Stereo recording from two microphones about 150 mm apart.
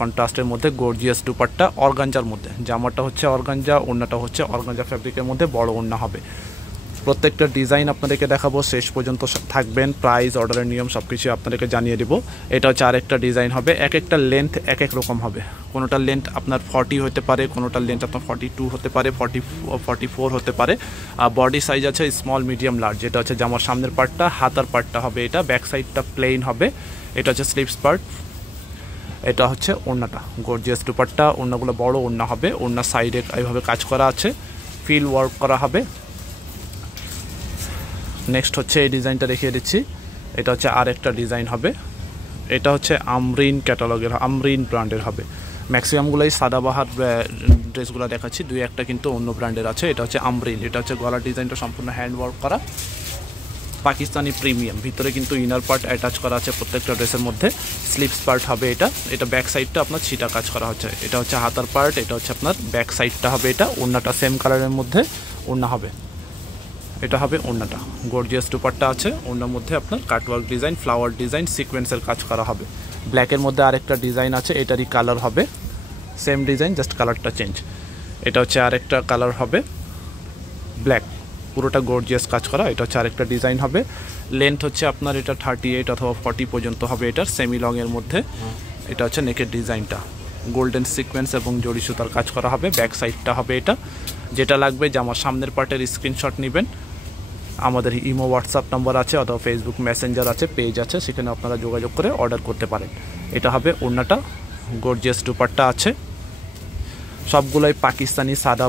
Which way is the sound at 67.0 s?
15° right (ahead or behind).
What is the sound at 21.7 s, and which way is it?
Speech, 5° right (ahead or behind).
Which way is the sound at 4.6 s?
20° right (ahead or behind).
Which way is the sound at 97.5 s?
15° right (ahead or behind).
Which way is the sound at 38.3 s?
15° right (ahead or behind).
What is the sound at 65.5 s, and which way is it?
Speech, 30° right (ahead or behind).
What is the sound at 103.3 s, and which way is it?
Speech, 15° right (ahead or behind).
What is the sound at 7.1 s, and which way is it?
Speech, 20° right (ahead or behind).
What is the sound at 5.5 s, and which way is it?
Speech, 5° right (ahead or behind).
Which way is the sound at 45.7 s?
25° right (ahead or behind).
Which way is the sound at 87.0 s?
Centre (ahead or behind).